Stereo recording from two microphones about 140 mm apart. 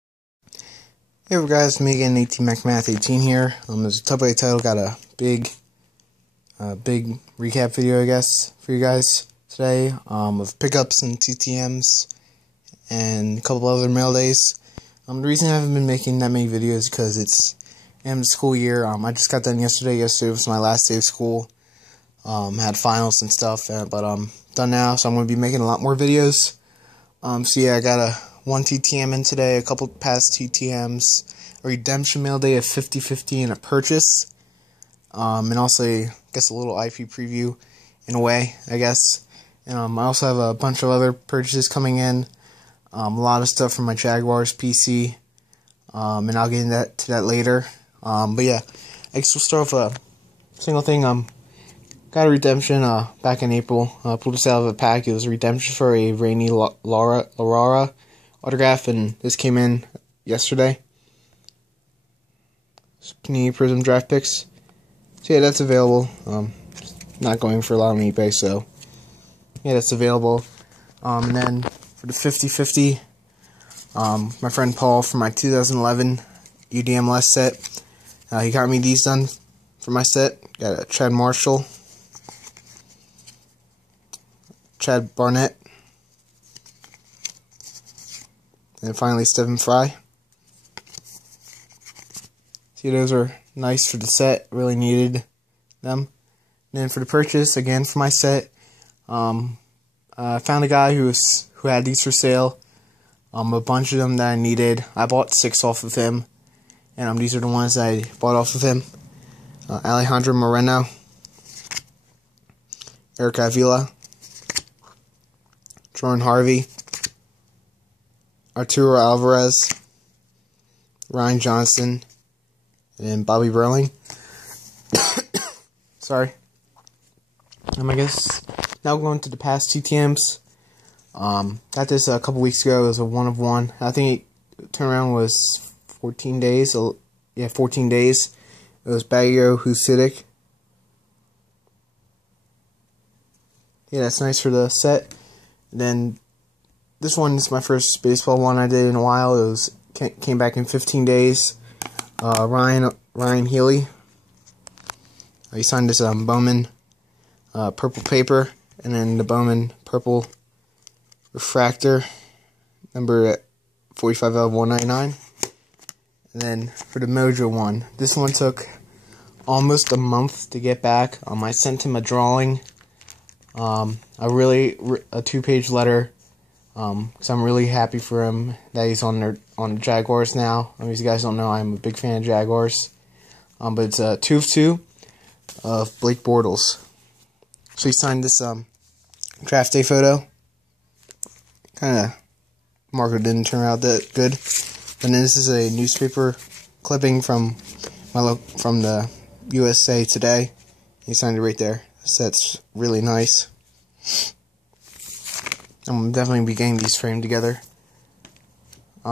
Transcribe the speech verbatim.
Hey guys, me again, ATMacMath eighteen here. Um, as a thumbnail title, got a big, uh, big recap video, I guess, for you guys today, um, of pickups and T T Ms and a couple other mail days. Um, the reason I haven't been making that many videos is because it's end of the school year. Um, I just got done yesterday. Yesterday was my last day of school. Um, had finals and stuff, uh, but um, done now, so I'm gonna be making a lot more videos. Um, so yeah, I got a one T T M in today, a couple past T T Ms, a redemption mail day of fifty fifty and a purchase, um, and also, I guess, a little I P preview in a way, I guess. And um, I also have a bunch of other purchases coming in, um, a lot of stuff from my Jaguars P C, um, and I'll get into that, to that later. Um, but yeah, I guess we'll start with a single thing. Um, got a redemption uh, back in April. Uh, pulled this out of a pack. It was a redemption for a Rainy Laura Laura autograph, and this came in yesterday. Panini Prism draft picks. So yeah, that's available. Um, not going for a lot on eBay, so yeah, that's available. Um, and then for the fifty fifty, um, my friend Paul from my two thousand eleven U D M L S set, uh, he got me these done for my set. Got a Chad Marshall, Chad Barnett, and finally Stephen Fry. See, those are nice for the set. Really needed them. And then for the purchase, again for my set, um, I found a guy who was who had these for sale. Um, a bunch of them that I needed. I bought six off of him, and um, these are the ones that I bought off of him. Uh, Alejandro Moreno, Eric Avila, Jordan Harvey, Arturo Alvarez, Ryan Johnson, and then Bobby Burling. Sorry. Um, I guess now going to the past T T Ms. Um, got this a couple weeks ago. It was a one of one. I think it turnaround was fourteen days. Yeah, fourteen days. It was Baggio Husidic. Yeah, that's nice for the set. And then this one is my first baseball one I did in a while. It was came back in fifteen days. Uh, Ryan Ryan Healy. Uh, he signed this um, Bowman uh, purple paper, and then the Bowman purple refractor, number forty-five out of one ninety-nine. And then for the Mojo one, this one took almost a month to get back. Um, I sent him a drawing, um, a really a two-page letter. Um, cause I'm really happy for him that he's on their on the Jaguars now. I mean, if you guys don't know, I'm a big fan of Jaguars. Um, but it's a two of two of Blake Bortles. So he signed this um draft day photo. Kind of marker didn't turn out that good. And then this is a newspaper clipping from my lo from the U S A Today. He signed it right there. So that's really nice. I'm definitely be getting these framed together.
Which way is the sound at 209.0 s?
15° left (ahead or behind).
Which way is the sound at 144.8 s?
25° left (ahead or behind).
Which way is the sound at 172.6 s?
90° left.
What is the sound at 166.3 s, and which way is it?
Speech, 10° right (ahead or behind).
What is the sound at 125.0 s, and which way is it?
Cough, 30° right (ahead or behind).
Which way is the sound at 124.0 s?
20° right (ahead or behind).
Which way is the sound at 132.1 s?
20° left (ahead or behind).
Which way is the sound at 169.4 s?
15° left (ahead or behind).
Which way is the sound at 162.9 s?
5° right (ahead or behind).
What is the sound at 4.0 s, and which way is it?
Speech, 20° right (ahead or behind).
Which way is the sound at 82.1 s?
20° right (ahead or behind).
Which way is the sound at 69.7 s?
5° left (ahead or behind).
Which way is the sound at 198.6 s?
5° right (ahead or behind).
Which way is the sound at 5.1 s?
30° right (ahead or behind).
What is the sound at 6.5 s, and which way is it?
Speech, 30° right (ahead or behind).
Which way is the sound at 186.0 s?
5° left (ahead or behind).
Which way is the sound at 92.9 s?
15° right (ahead or behind).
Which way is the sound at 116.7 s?
15° right (ahead or behind).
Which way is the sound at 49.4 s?
25° left (ahead or behind).